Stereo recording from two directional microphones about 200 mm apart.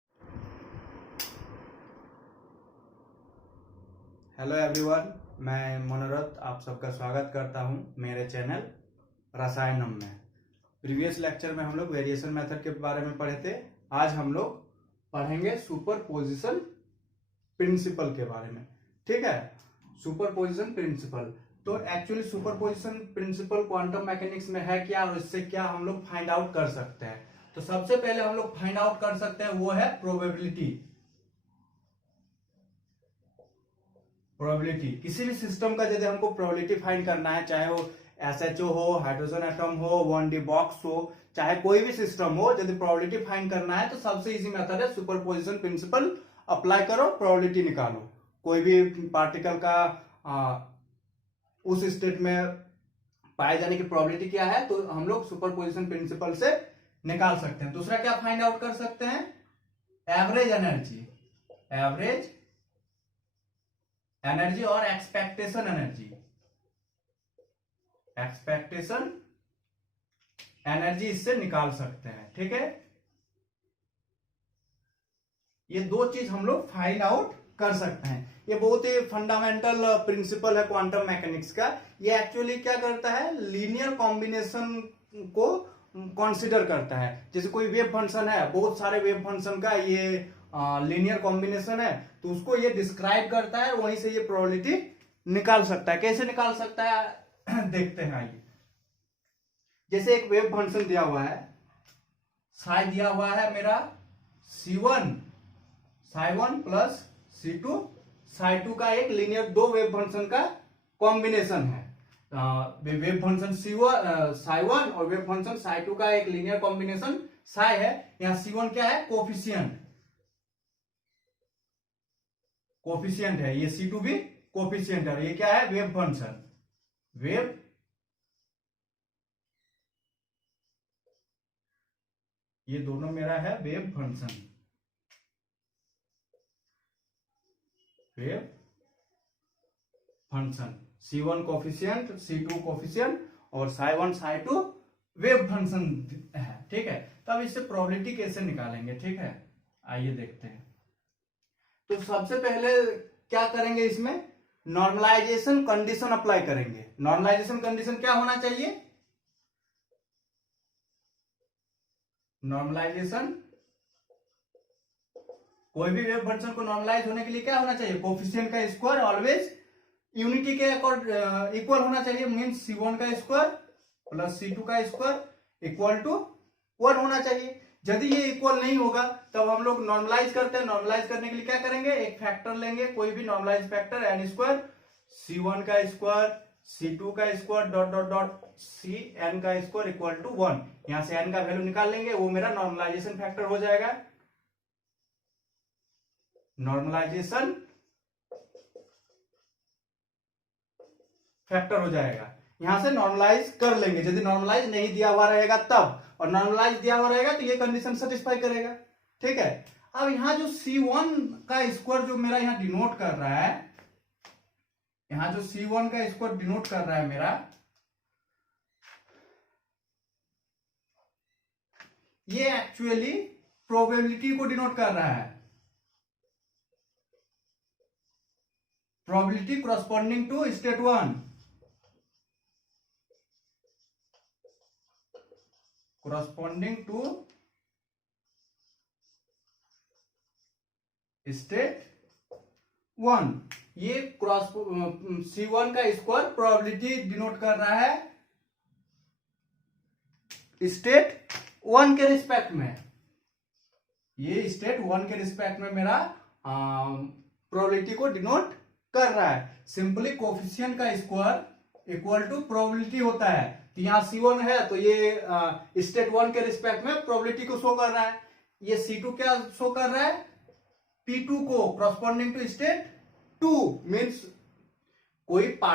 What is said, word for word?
Hello everyone, मैं मनोरथ आप सबका स्वागत करता हूं मेरे चैनल रसायनम में। प्रीवियस लेक्चर में हम लोग वेरिएशन मेथड के बारे में पढ़े थे। आज हम लोग पढ़ेंगे सुपरपोजिशन प्रिंसिपल के बारे में। ठीक है, सुपरपोजिशन प्रिंसिपल। तो actually superposition principle quantum mechanics में है क्या और इससे क्या हम लोग फाइंड आउट कर सकते हैं। तो सबसे पहले हम लोग फाइंड आउट कर सकते हैं वो है प्रोबेबिलिटी। प्रोबेबिलिटी किसी भी सिस्टम का यदि हमको प्रोबेबिलिटी फाइंड करना है, चाहे वो एस एच ओ हो, हाइड्रोजन एटम हो, वन डी बॉक्स हो, चाहे कोई भी सिस्टम हो, यदि प्रोबेबिलिटी फाइंड करना है तो सबसे इजी मेथड है सुपरपोजिशन प्रिंसिपल अप्लाई करो, प्रोबेबिलिटी निकालो। कोई भी पार्टिकल का आ, उस स्टेट में पाए जाने की प्रोबेबिलिटी क्या है तो हम लोग सुपरपोजिशन प्रिंसिपल से निकाल सकते हैं। दूसरा क्या फाइंड आउट कर सकते हैं, एवरेज एनर्जी, एवरेज एनर्जी और एक्सपेक्टेशन एनर्जी। एक्सपेक्टेशन एनर्जी इससे निकाल सकते हैं। ठीक है, ये दो चीज हम लोग फाइंड आउट कर सकते हैं। ये बहुत ही फंडामेंटल प्रिंसिपल है क्वांटम मैकेनिक्स का। ये एक्चुअली क्या करता है, लीनियर कॉम्बिनेशन को कंसीडर करता है। जैसे कोई वेव फंक्शन है, बहुत सारे वेव फंक्शन का ये लीनियर कॉम्बिनेशन है, तो उसको ये डिस्क्राइब करता है, वहीं से ये प्रोबेबिलिटी निकाल सकता है। कैसे निकाल सकता है देखते हैं आइए। जैसे एक वेव फंक्शन दिया हुआ है, साई दिया हुआ है मेरा सी one psi one plus C to Sai to का एक लीनियर दो वेव फंक्शन का कॉम्बिनेशन है। वेव फंक्शन सी वन साई वन और वेव फंक्शन साई टू का एक लीनियर कॉम्बिनेशन साई है। यहां सी वन क्या है, कोफिशिएंट कोफिशिएंट है, ये सी टू भी कोफिशिएंट है। ये क्या है, वेव फंक्शन, वेव ये दोनों मेरा है wave function, wave function. C one coefficient, C to coefficient और psi one Sai to wave function है। ठीक है, तब इससे प्रोबेबिलिटी कैसे निकालेंगे। ठीक है, आइए देखते हैं। तो सबसे पहले क्या करेंगे, इसमें नॉर्मलाइजेशन कंडीशन अप्लाई करेंगे। नॉर्मलाइजेशन कंडीशन क्या होना चाहिए, नॉर्मलाइजेशन कोई भी वेव फंक्शन को नॉर्मलाइज होने के लिए क्या होना चाहिए, कोफिशिएंट का स्क्वायर ऑलवेज यूनिटी के इक्वल होना चाहिए। मीन्स सी वन का स्क्वायर प्लस सी टू का स्क्वायर इक्वल टू वन होना चाहिए। यदि ये इक्वल नहीं होगा तब हम लोग नॉर्मलाइज करते हैं। नॉर्मलाइज करने के लिए क्या करेंगे, एक फैक्टर लेंगे, कोई भी नॉर्मलाइज फैक्टर एन स्क्वायर, सी वन का स्क्वायर, सी टू का square dot dot dot C N का स्क्वायर इक्वल टू वन। यहां से एन का वैल्यू निकाल लेंगे, वो मेरा नॉर्मलाइजेशन फैक्टर हो जाएगा। नॉर्मलाइजेशन फैक्टर हो जाएगा। यहां से नॉर्मलाइज कर लेंगे। यदि नॉर्मलाइज नहीं दिया हुआ रहेगा तब, और नॉर्मलाइज दिया हुआ रहेगा तो ये कंडीशन सेटिस्फाई करेगा। ठीक है, अब यहां जो सी वन का स्क्वायर जो मेरा यहां डिनोट कर रहा है, यहां जो सी वन का स्क्वायर डिनोट कर रहा है मेरा, ये एक्चुअली प्रोबेबिलिटी को डिनोट कर रहा है। Probability corresponding to state one, corresponding to state one. ये क्रॉस सी वन का स्क्वायर प्रोबेबिलिटी डिनोट कर रहा है स्टेट वन के रिस्पेक्ट में। ये स्टेट वन के रिस्पेक्ट में मेरा प्रोबेबिलिटी को डिनोट कर रहा है। सिंपली कोफिशिएंट का स्क्वायर इक्वल टू प्रोबेबिलिटी होता है। तो यहां सी वन है तो ये स्टेट वन के रिस्पेक्ट में प्रोबेबिलिटी को शो कर रहा है। ये सी टू क्या शो कर रहा है, पी टू को, corresponding to state to. Means कोई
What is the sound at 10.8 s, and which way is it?
A man's voice, 25° left (ahead or behind).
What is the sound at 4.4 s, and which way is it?
A man's voice, 20° left (ahead or behind).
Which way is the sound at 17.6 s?
20° left (ahead or behind).